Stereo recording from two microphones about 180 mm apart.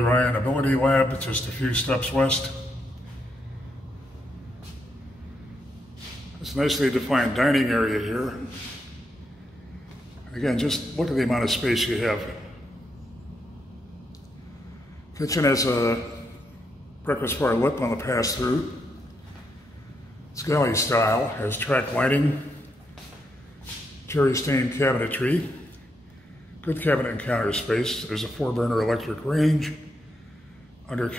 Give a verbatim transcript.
Ryan Ability Lab, just a few steps west. It's a nicely defined dining area here. Again, just look at the amount of space you have. Kitchen has a breakfast bar lip on the pass-through. It's galley style, has track lighting, cherry stained cabinetry, good cabinet and counter space. There's a four burner electric range, under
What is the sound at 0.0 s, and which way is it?
A man's voice, 10° left (ahead or behind).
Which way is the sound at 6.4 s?
Centre (ahead or behind).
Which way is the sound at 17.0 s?
10° left (ahead or behind).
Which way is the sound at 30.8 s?
5° left (ahead or behind).